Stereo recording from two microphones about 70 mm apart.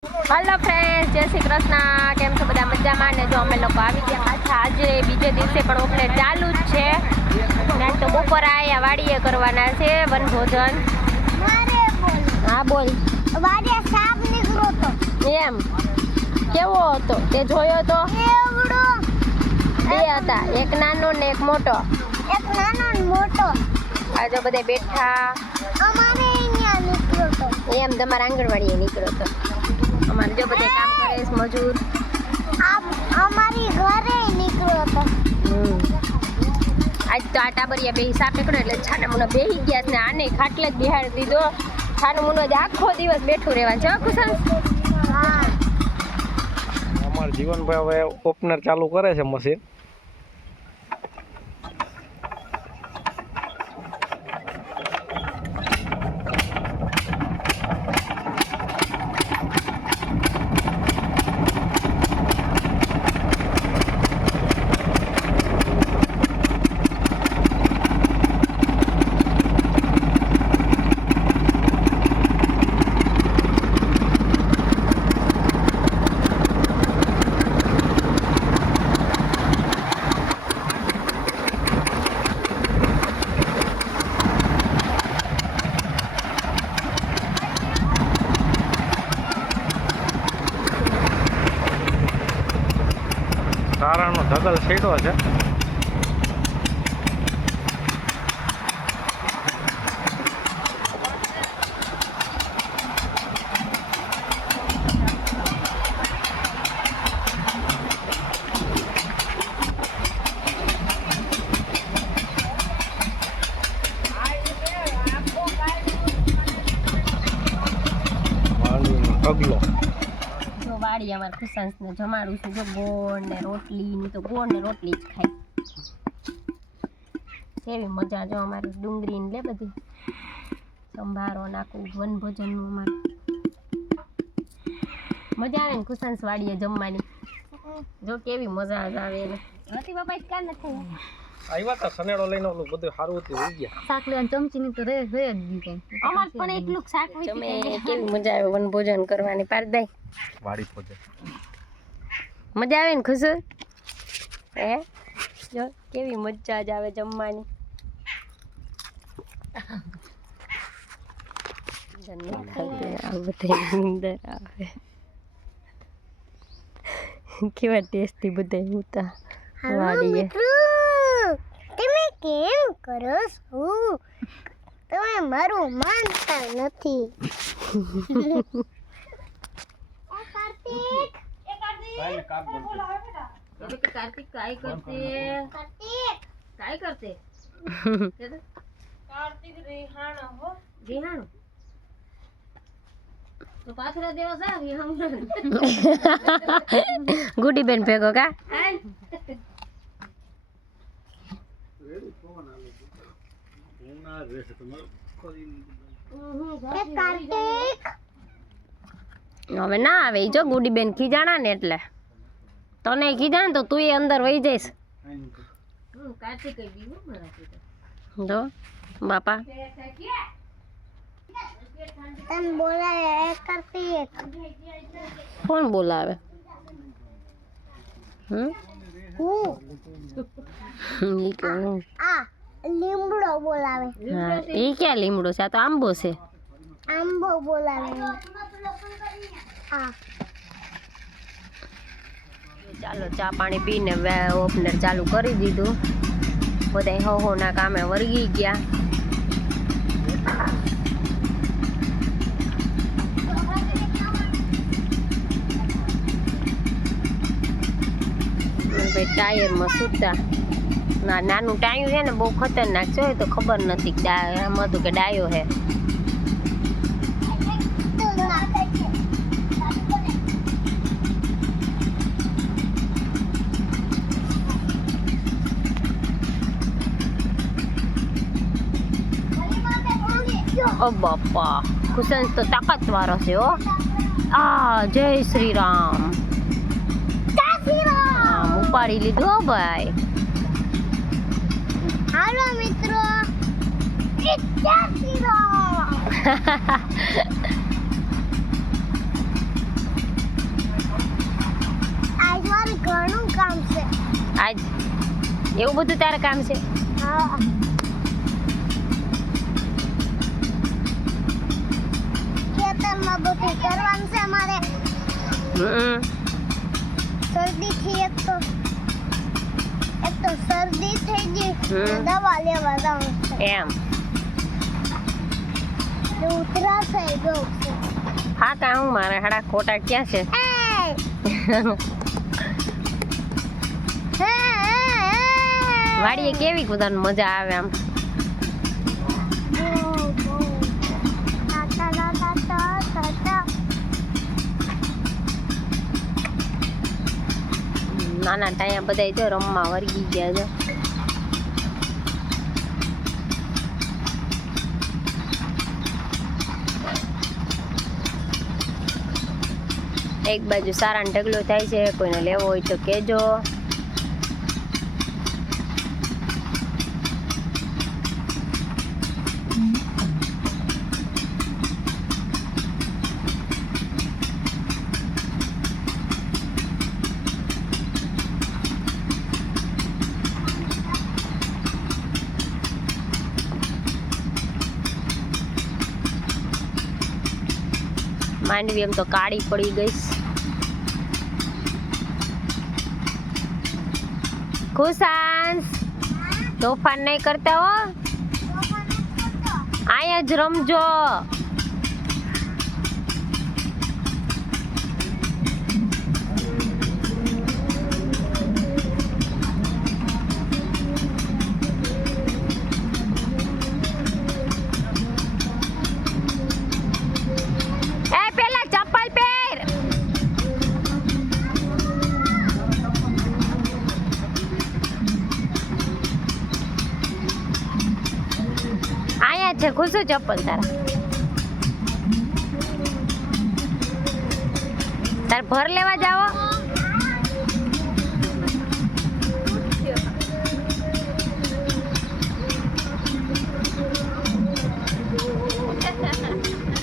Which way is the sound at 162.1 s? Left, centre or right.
Left.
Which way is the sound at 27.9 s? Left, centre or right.
Left.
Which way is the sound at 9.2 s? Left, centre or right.
Right.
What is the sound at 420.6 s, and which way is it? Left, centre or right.
Music, centre.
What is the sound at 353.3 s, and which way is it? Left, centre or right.
Vehicle, centre.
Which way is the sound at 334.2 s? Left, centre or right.
Centre.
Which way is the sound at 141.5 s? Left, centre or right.
Centre.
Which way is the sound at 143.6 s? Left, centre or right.
Left.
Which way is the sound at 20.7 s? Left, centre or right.
Left.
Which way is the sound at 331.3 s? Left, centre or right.
Centre.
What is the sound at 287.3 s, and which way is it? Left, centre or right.
Vehicle, centre.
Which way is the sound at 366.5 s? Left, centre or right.
Centre.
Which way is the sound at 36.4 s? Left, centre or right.
Centre.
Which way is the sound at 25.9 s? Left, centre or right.
Right.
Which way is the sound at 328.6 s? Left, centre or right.
Centre.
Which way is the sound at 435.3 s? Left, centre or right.
Centre.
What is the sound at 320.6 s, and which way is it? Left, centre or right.
Child singing, centre.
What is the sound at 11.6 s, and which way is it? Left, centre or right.
Children playing, right.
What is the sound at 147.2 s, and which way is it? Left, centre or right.
Speech, left.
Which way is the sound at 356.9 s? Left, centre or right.
Centre.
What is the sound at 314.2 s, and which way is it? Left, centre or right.
Child singing, centre.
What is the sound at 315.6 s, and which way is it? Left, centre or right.
Music, left.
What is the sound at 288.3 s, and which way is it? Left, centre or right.
Speech, centre.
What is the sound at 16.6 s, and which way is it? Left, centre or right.
Speech, centre.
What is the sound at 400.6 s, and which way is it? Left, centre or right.
Speech, centre.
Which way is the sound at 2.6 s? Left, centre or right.
Right.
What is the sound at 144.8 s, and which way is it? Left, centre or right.
Speech, left.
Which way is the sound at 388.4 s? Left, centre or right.
Centre.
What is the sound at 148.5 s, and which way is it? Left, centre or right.
Speech, left.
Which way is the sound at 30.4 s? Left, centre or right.
Right.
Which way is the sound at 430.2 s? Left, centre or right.
Centre.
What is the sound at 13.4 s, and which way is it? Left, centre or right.
Speech, left.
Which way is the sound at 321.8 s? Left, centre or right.
Centre.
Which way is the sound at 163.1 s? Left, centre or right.
Centre.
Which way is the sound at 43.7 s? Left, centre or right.
Centre.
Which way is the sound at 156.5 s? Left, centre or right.
Right.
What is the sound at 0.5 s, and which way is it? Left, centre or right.
Music, centre.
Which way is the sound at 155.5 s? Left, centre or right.
Right.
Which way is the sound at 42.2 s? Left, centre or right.
Left.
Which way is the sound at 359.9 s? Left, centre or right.
Centre.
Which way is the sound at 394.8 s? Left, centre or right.
Left.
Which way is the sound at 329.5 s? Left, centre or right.
Centre.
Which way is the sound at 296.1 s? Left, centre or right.
Centre.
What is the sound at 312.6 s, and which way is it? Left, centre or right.
Vehicle, centre.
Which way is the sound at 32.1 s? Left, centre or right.
Centre.